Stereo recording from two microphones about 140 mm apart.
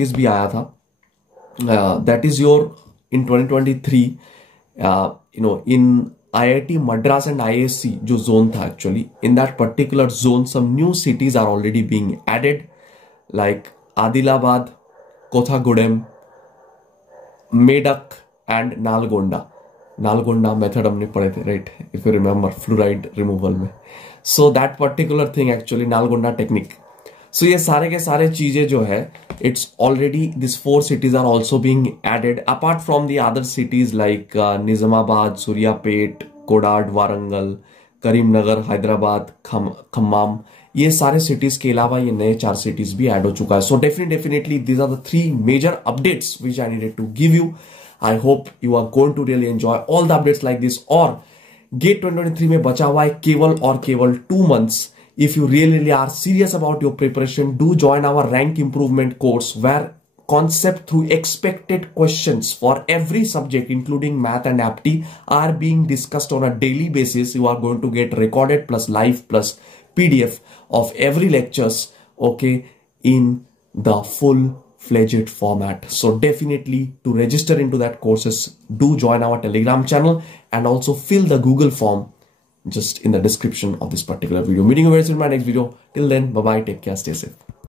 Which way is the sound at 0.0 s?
50° left (ahead or behind).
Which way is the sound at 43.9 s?
40° left (ahead or behind).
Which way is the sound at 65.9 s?
45° left (ahead or behind).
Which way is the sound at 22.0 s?
45° left (ahead or behind).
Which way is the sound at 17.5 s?
45° left (ahead or behind).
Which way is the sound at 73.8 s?
40° left (ahead or behind).